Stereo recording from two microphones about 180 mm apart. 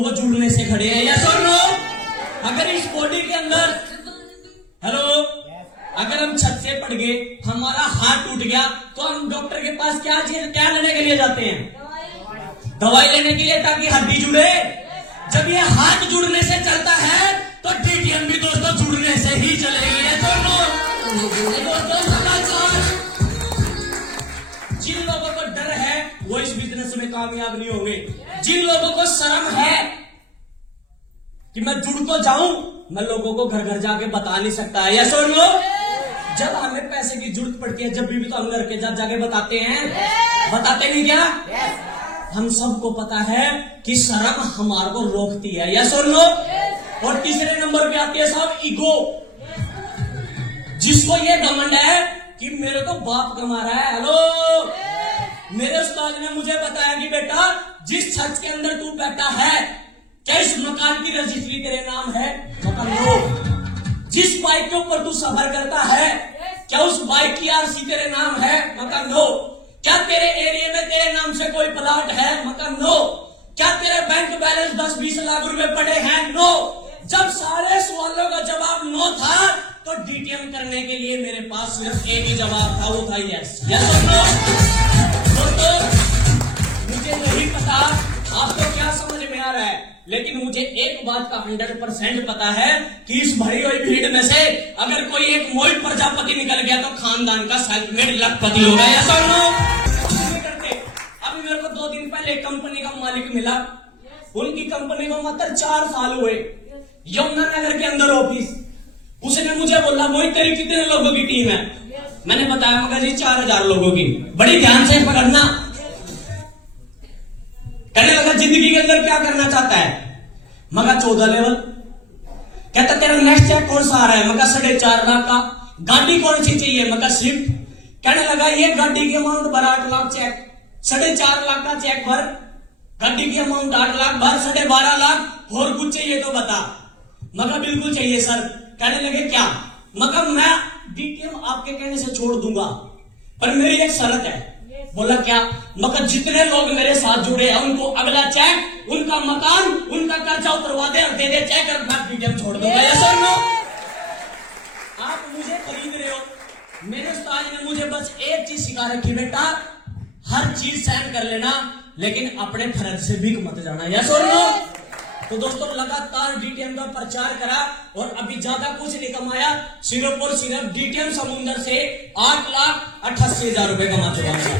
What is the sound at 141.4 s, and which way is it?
A man's voice, 35° left (ahead or behind).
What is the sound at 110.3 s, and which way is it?
Speech, 35° left (ahead or behind).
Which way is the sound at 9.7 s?
25° left (ahead or behind).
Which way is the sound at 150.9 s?
40° left (ahead or behind).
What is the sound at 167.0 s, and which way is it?
Speech, 25° left (ahead or behind).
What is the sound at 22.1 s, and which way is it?
Music, 25° left (ahead or behind).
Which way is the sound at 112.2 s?
35° left (ahead or behind).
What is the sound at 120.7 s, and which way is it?
Speech, 35° left (ahead or behind).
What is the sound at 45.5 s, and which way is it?
Speech, 25° left (ahead or behind).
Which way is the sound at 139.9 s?
40° left (ahead or behind).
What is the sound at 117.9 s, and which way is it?
A man's voice, 35° left (ahead or behind).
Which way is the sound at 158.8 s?
25° left (ahead or behind).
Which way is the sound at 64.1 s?
30° left (ahead or behind).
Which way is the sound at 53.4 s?
30° left (ahead or behind).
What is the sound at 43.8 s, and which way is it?
Speech, 30° left (ahead or behind).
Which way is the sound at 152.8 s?
30° left (ahead or behind).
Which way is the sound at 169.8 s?
30° left (ahead or behind).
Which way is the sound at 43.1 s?
25° left (ahead or behind).